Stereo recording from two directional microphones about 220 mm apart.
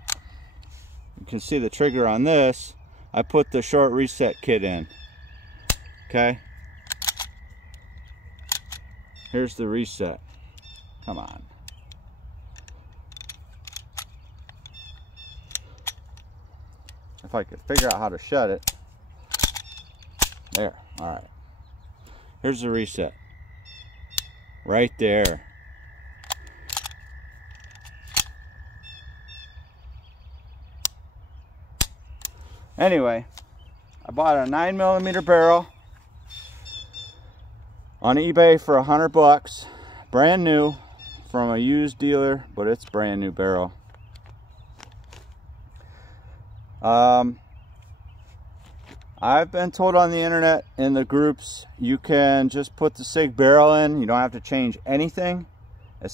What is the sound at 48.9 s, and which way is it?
Speech, 10° right (ahead or behind).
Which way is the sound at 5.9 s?
40° right (ahead or behind).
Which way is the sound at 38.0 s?
15° right (ahead or behind).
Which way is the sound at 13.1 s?
15° left (ahead or behind).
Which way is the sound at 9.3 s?
30° right (ahead or behind).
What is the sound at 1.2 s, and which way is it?
Speech, 25° right (ahead or behind).